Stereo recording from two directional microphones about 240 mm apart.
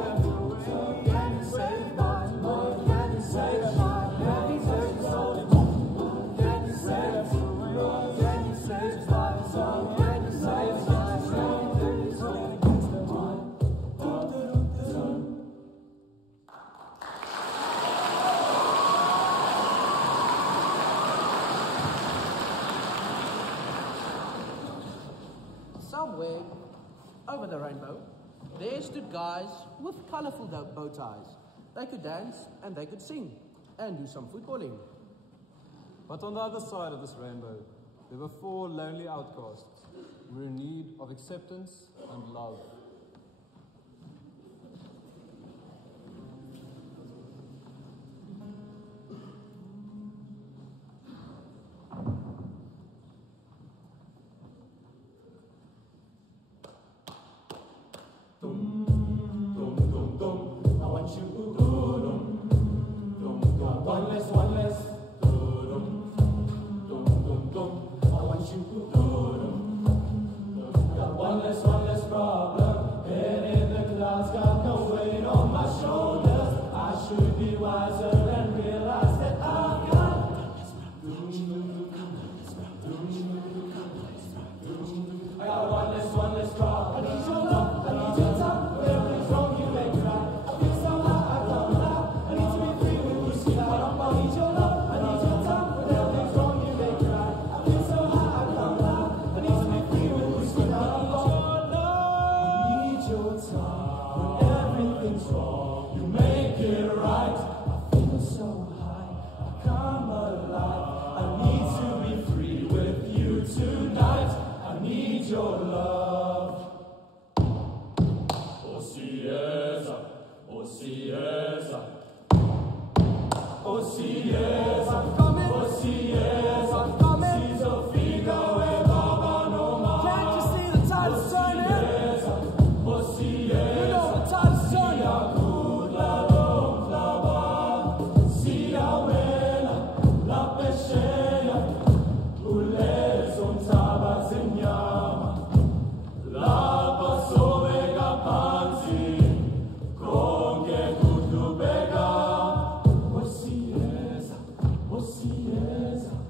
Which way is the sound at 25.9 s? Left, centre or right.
Centre.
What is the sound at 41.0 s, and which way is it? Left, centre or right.
A man's voice, centre.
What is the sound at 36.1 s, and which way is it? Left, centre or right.
A man's voice, centre.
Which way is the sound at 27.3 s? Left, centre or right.
Centre.